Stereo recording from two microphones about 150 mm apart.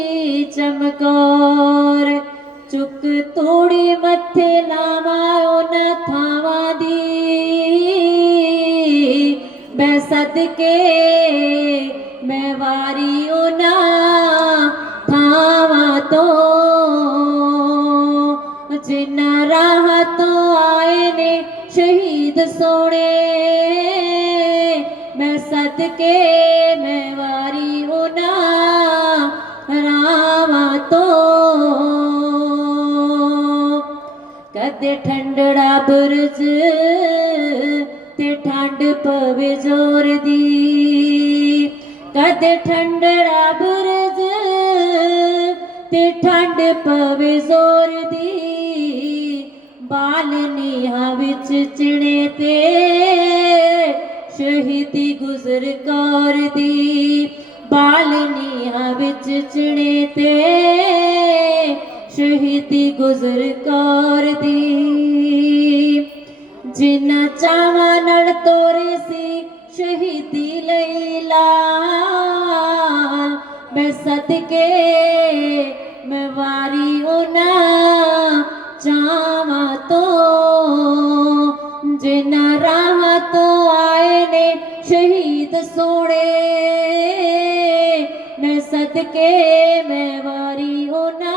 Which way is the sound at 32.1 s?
65° right (ahead or behind).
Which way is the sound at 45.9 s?
65° right (ahead or behind).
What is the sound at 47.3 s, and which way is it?
Music, 30° right (ahead or behind).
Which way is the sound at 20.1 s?
70° right (ahead or behind).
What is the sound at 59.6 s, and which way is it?
Music, 60° right (ahead or behind).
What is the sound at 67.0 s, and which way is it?
Music, 55° right (ahead or behind).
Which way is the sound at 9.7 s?
75° right (ahead or behind).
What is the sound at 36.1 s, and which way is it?
Music, 70° right (ahead or behind).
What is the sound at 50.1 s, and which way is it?
Music, 65° right (ahead or behind).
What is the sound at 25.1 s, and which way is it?
Music, 65° right (ahead or behind).